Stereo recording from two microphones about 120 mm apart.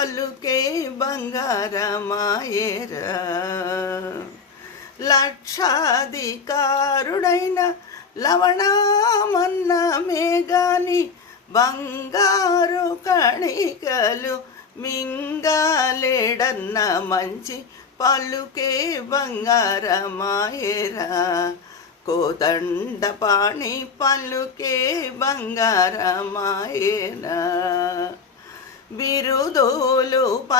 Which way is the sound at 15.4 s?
25° left (ahead or behind).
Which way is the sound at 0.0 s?
30° left (ahead or behind).